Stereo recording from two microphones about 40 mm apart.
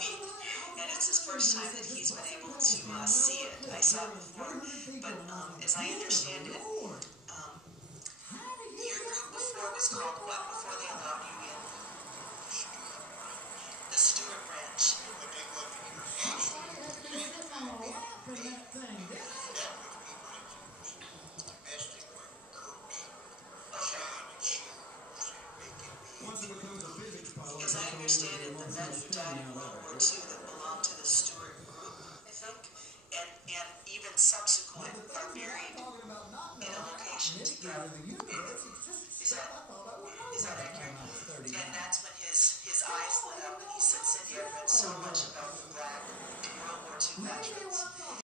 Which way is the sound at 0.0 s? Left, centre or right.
Centre.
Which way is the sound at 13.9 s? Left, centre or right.
Centre.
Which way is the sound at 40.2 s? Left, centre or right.
Right.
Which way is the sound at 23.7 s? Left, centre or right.
Centre.